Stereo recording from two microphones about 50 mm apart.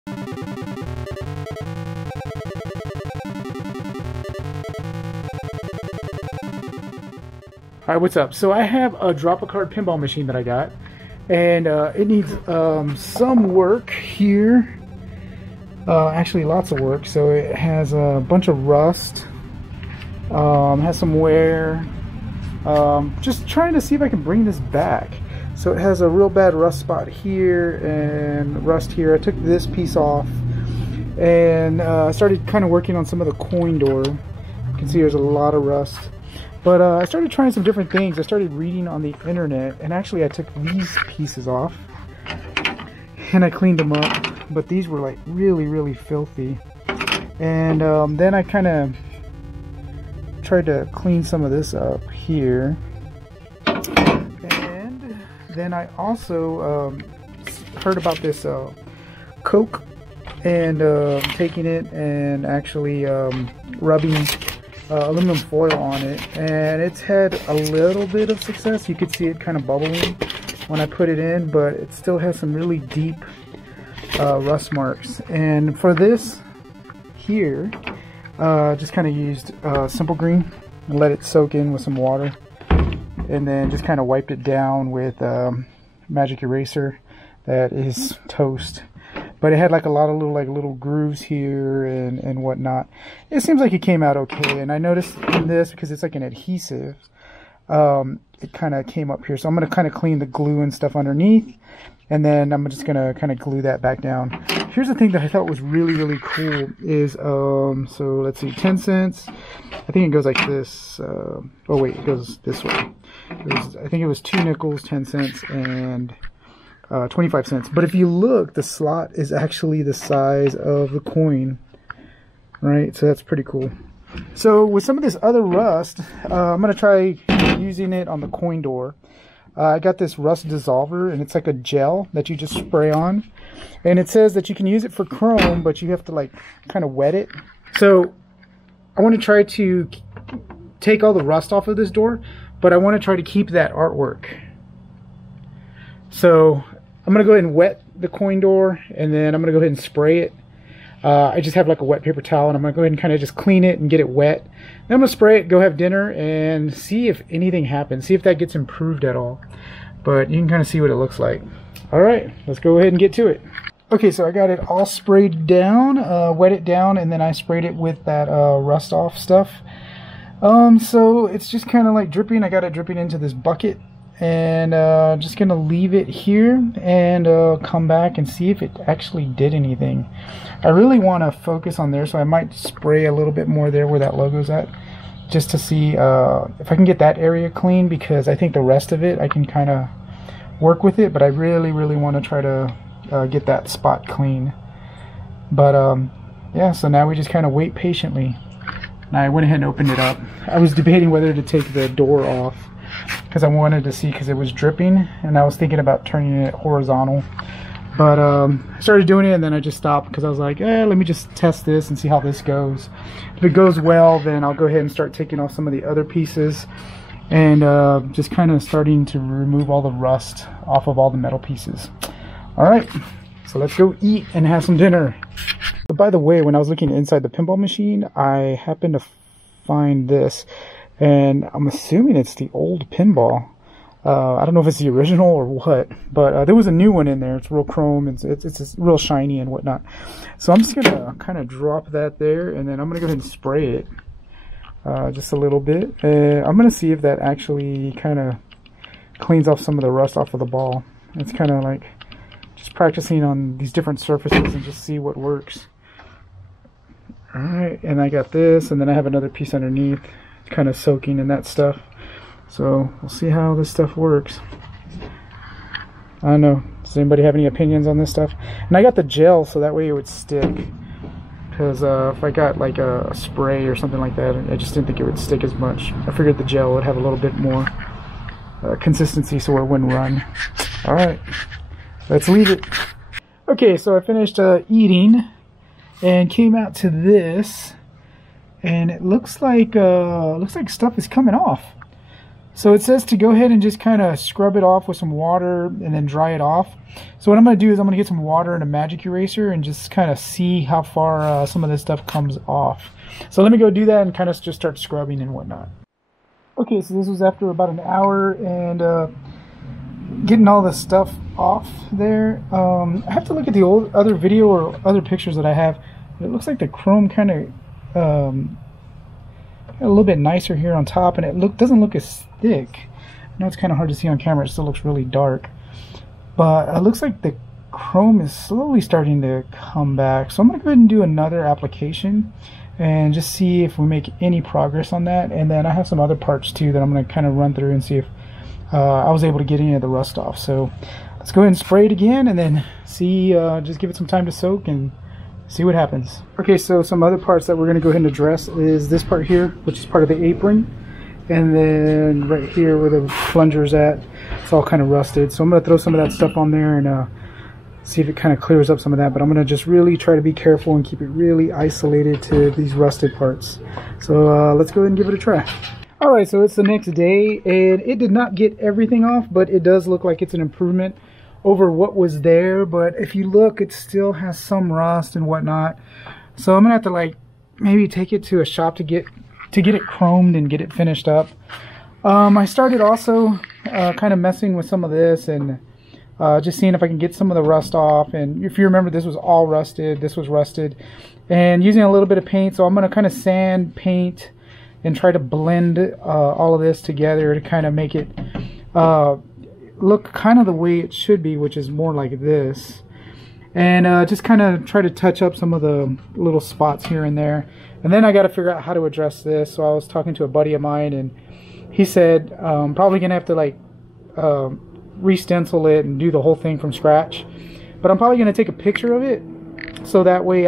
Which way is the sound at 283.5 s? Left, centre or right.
Right.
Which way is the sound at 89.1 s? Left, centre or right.
Right.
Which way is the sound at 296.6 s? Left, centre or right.
Centre.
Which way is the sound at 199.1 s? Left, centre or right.
Centre.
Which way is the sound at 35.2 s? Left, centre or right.
Centre.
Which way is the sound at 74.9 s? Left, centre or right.
Right.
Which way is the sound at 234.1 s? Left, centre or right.
Right.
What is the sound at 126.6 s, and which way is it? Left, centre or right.
Speech, right.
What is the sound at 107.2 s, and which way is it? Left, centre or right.
Speech, centre.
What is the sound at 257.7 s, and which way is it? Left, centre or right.
Speech, right.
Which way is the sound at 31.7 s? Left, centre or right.
Right.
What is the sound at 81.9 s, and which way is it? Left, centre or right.
Door, centre.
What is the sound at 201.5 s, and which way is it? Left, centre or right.
Speech, centre.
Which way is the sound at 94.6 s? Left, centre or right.
Right.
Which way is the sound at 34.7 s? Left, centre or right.
Centre.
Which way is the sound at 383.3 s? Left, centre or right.
Centre.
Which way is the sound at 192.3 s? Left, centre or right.
Centre.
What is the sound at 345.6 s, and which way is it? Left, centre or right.
Speech, right.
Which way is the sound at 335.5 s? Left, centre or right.
Right.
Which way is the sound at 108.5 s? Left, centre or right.
Centre.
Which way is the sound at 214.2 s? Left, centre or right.
Left.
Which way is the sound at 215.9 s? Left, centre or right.
Centre.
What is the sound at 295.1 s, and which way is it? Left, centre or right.
Speech, right.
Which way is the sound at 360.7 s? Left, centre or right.
Centre.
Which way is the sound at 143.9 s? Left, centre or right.
Centre.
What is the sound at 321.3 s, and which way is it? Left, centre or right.
Speech, right.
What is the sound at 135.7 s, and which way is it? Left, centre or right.
Speech, right.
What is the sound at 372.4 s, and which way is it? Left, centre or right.
Speech, centre.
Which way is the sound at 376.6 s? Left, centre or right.
Centre.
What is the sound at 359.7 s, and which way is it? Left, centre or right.
Speech, right.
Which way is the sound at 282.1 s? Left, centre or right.
Right.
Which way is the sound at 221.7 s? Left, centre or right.
Centre.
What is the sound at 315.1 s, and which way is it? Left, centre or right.
A woman's voice, centre.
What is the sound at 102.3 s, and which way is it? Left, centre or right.
Speech, right.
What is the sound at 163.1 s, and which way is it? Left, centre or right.
Speech, centre.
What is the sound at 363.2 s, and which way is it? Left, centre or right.
Speech, centre.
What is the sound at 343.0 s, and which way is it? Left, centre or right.
Speech, right.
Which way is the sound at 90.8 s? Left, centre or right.
Centre.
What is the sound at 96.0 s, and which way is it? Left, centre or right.
Speech, right.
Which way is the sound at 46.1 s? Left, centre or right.
Centre.